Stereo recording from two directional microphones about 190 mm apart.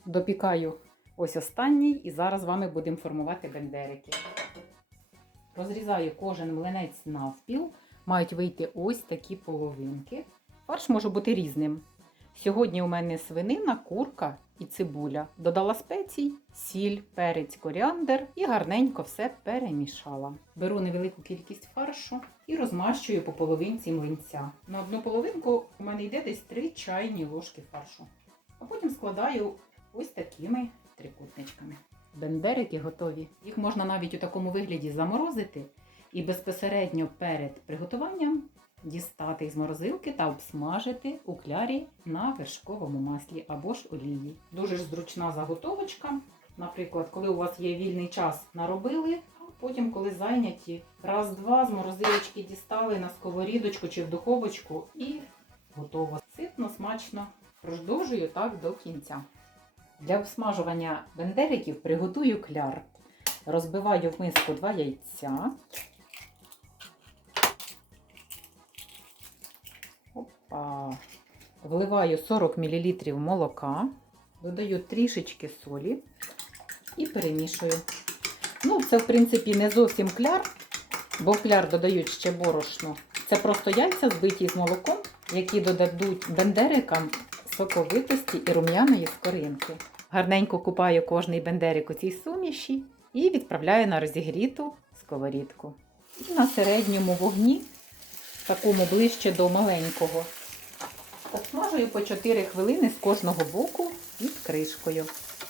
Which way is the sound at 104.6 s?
15° left (ahead or behind).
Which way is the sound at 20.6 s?
35° left (ahead or behind).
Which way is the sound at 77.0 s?
25° left (ahead or behind).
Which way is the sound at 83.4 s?
25° left (ahead or behind).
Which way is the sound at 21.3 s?
45° left (ahead or behind).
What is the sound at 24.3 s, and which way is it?
Speech, 45° left (ahead or behind).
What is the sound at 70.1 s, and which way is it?
Speech, 20° left (ahead or behind).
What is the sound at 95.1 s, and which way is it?
Speech, 10° left (ahead or behind).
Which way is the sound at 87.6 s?
35° left (ahead or behind).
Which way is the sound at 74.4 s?
30° left (ahead or behind).